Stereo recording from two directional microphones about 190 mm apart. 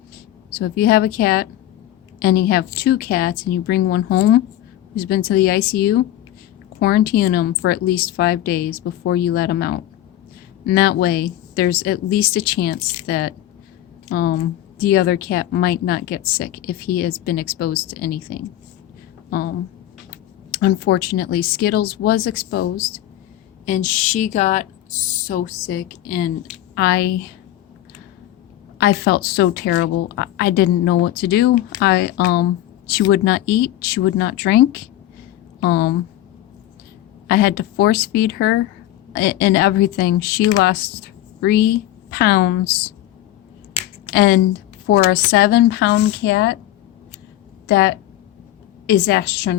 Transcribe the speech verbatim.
So if you have a cat and you have two cats and you bring one home who's been to the I C U, quarantine them for at least five days before you let them out. And that way, there's at least a chance that um, the other cat might not get sick if he has been exposed to anything. Um, unfortunately, Skittles was exposed, and she got so sick, and I... I felt so terrible. I, I didn't know what to do. I um she would not eat, she would not drink. Um I had to force feed her and everything. She lost three pounds. And for a seven pound cat, that is astronomical.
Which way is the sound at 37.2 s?
55° left (ahead or behind).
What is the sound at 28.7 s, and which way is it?
A woman's voice, 60° left (ahead or behind).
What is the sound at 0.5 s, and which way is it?
A woman's voice, 55° left (ahead or behind).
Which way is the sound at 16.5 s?
50° left (ahead or behind).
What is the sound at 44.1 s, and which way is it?
A woman's voice, 55° left (ahead or behind).